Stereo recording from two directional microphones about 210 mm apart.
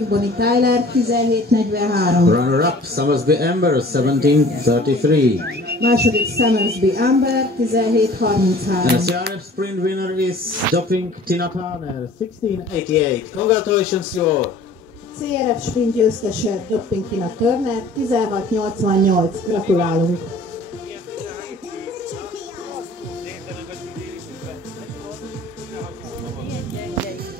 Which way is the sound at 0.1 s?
50° right (ahead or behind).